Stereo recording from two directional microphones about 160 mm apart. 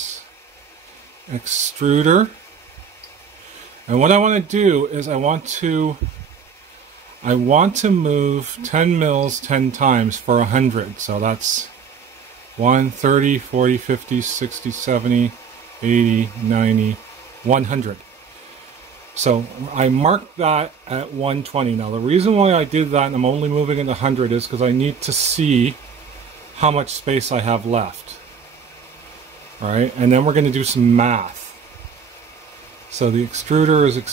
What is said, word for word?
extruder. And what I want to do is I want to I want to move ten mils ten times for one hundred. So that's one, thirty, forty, fifty, sixty, seventy, eighty, ninety, one hundred. So I marked that at one twenty. Now the reason why I did that and I'm only moving it one hundred is because I need to see how much space I have left. Alright, and then we're going to do some math. So the extruder is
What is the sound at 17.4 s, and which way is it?
Speech, 50° right (ahead or behind).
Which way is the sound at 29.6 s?
45° right (ahead or behind).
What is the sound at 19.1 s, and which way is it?
Speech, 45° right (ahead or behind).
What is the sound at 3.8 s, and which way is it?
Speech, 50° right (ahead or behind).